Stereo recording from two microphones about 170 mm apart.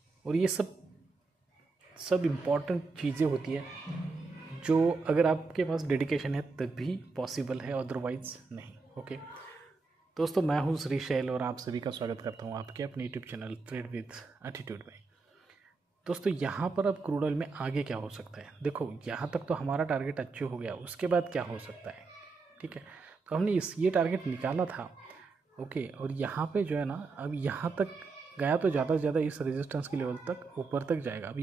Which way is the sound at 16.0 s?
5° right (ahead or behind).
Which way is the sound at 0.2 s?
5° right (ahead or behind).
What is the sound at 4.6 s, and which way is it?
Speech, 5° right (ahead or behind).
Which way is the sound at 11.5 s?
25° right (ahead or behind).